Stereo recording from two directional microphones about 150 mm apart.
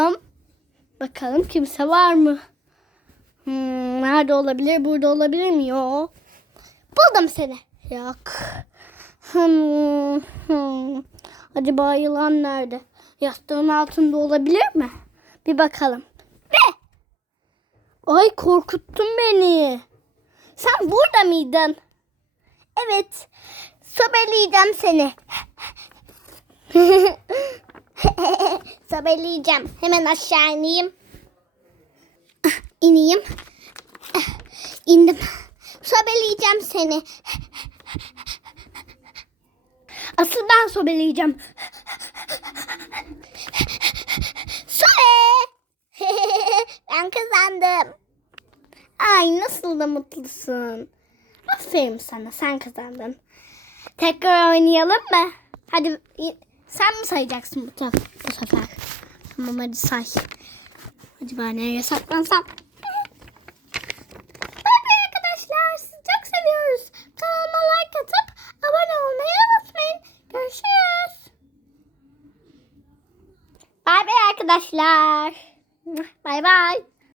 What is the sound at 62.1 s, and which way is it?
Speech, 20° left (ahead or behind).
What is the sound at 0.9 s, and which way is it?
A woman's voice, centre (ahead or behind).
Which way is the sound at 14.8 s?
15° right (ahead or behind).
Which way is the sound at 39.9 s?
10° left (ahead or behind).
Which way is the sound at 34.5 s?
25° right (ahead or behind).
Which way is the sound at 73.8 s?
10° left (ahead or behind).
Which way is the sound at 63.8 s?
5° right (ahead or behind).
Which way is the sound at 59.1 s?
10° left (ahead or behind).